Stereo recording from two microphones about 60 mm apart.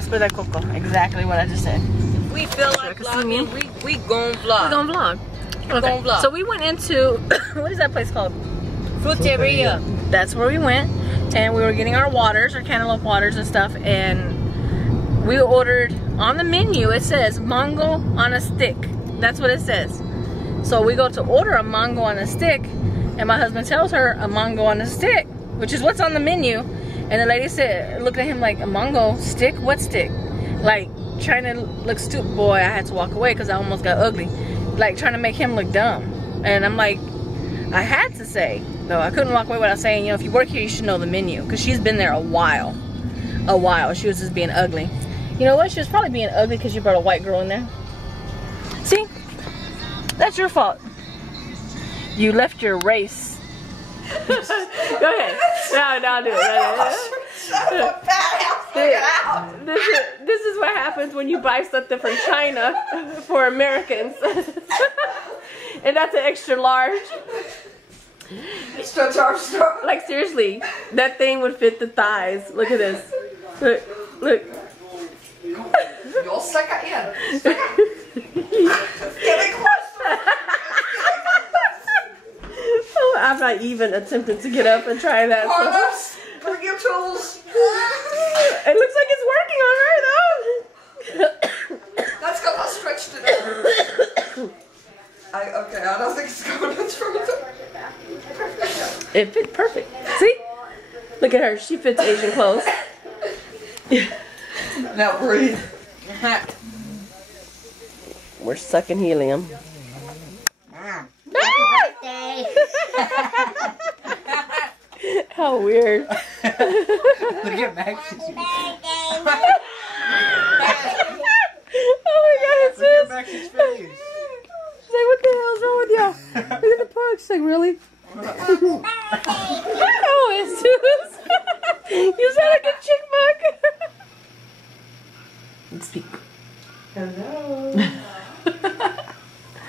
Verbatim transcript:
Spit that coco. Exactly what I just said. If we feel like vlogging, we, we gon' vlog. We gon' vlog. Okay. We gon' vlog. So we went into, what is that place called? Fruteria. That's where we went. And we were getting our waters, our cantaloupe waters and stuff. And we ordered, on the menu, it says mango on a stick. That's what it says. So we go to order a mango on a stick. And my husband tells her a mango on a stick, which is what's on the menu. And the lady said, looked at him like, a mango stick? What stick? Like, trying to look stupid. Boy, I had to walk away because I almost got ugly. Like, trying to make him look dumb. And I'm like, I had to say, though, I couldn't walk away without saying, you know, if you work here, you should know the menu. Because she's been there a while. A while. She was just being ugly. You know what? She was probably being ugly because you brought a white girl in there. See? That's your fault. You left your race. Go ahead. No, no, do it. No, no, no. This is, this is what happens when you buy something from China for Americans. And that's an extra large. Like, seriously, that thing would fit the thighs. Look at this. Look, look. I'm not even attempting to get up and try that. Carlos, so. Bring your tools. It looks like it's working on her though. That's because I stretched it out. I, okay, I don't think it's going to turn it. It fit perfect. See? Look at her. She fits Asian clothes. Now breathe. We're sucking helium. How weird. Look at Max. Oh my god, it's Look at Max's face. She's like, what the hell's wrong with y'all? Look at the pug. She's like, really? Oh, it's Zeus. You sound like a chickbug. Let's speak. Hello.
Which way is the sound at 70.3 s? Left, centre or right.
Left.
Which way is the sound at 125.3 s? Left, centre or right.
Left.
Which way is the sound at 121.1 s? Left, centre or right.
Centre.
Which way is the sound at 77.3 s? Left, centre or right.
Centre.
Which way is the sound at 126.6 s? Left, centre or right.
Left.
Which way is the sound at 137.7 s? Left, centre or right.
Centre.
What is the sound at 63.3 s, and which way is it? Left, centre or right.
A woman's voice, left.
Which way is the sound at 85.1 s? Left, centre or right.
Left.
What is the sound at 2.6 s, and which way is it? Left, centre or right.
Speech, centre.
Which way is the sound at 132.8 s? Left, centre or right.
Centre.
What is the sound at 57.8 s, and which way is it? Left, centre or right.
Speech, centre.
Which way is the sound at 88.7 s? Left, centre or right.
Left.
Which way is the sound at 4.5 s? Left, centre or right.
Centre.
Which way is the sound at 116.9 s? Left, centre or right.
Centre.